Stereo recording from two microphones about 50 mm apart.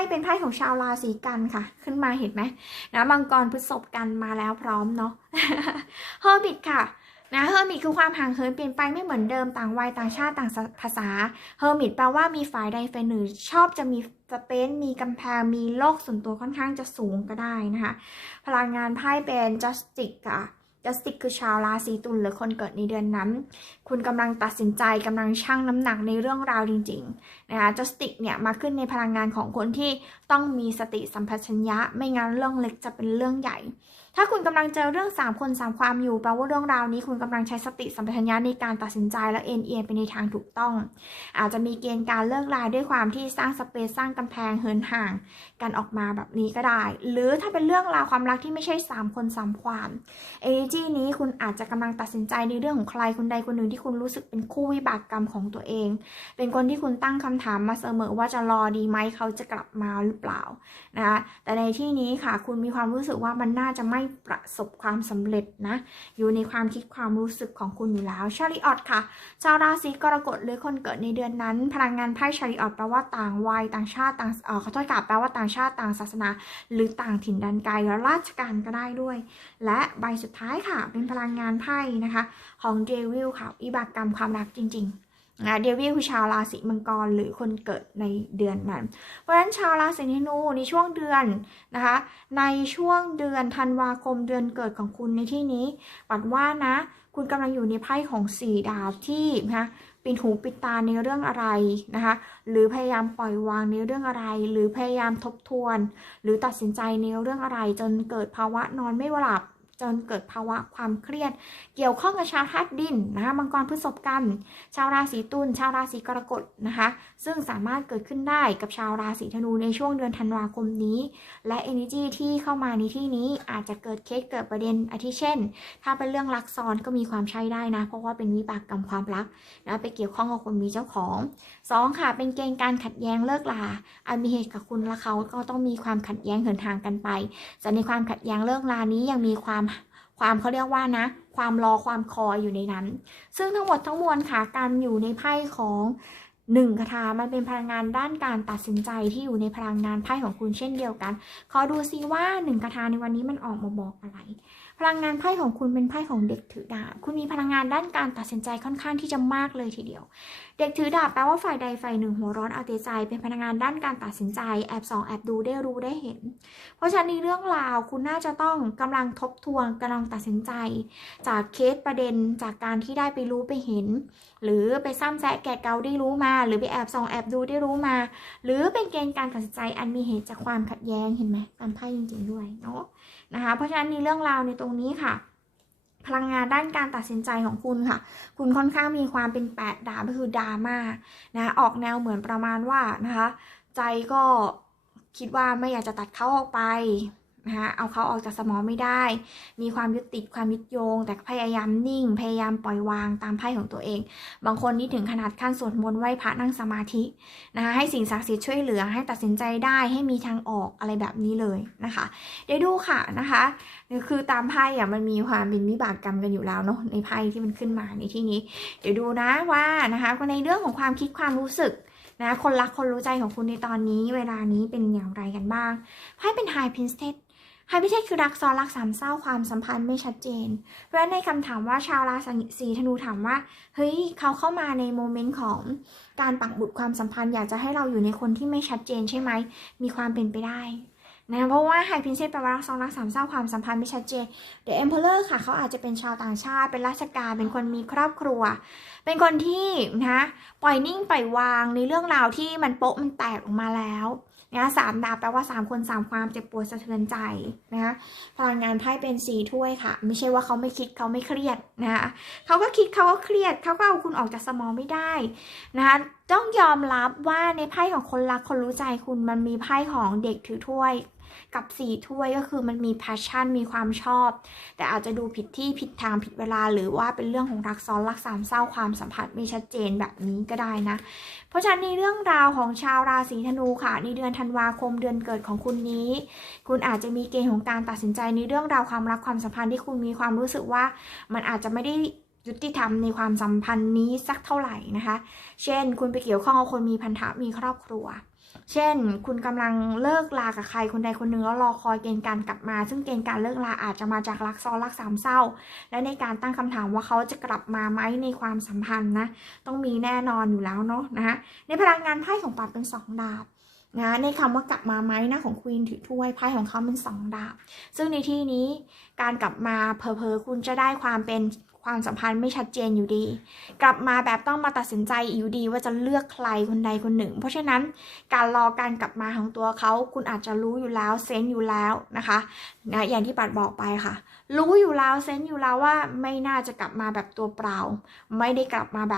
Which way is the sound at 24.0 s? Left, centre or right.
Right.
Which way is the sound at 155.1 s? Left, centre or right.
Right.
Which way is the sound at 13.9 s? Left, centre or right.
Right.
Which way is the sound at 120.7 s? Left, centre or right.
Right.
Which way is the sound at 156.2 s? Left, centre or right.
Right.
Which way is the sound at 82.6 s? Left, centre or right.
Right.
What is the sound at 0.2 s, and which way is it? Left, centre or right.
A woman's voice, right.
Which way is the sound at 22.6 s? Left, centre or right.
Centre.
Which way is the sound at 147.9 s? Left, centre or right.
Right.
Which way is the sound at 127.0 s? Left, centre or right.
Centre.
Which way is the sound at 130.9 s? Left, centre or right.
Right.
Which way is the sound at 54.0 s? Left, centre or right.
Right.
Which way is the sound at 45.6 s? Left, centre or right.
Right.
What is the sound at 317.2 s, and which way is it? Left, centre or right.
A woman's voice, centre.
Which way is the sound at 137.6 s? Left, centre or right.
Right.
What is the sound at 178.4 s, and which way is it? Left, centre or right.
A woman's voice, centre.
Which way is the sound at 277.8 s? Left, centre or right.
Centre.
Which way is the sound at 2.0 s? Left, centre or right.
Right.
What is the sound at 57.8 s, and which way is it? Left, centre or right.
A woman's voice, right.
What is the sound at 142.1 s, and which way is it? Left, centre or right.
A woman's voice, right.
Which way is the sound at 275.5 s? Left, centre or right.
Centre.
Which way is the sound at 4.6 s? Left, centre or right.
Right.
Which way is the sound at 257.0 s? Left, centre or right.
Right.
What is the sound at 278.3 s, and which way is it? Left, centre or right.
A woman's voice, right.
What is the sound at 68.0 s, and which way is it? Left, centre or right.
A woman's voice, right.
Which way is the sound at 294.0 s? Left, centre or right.
Right.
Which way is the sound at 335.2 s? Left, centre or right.
Centre.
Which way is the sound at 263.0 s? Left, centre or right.
Centre.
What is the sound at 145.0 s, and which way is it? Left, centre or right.
A woman's voice, right.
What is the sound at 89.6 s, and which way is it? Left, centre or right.
A woman's voice, right.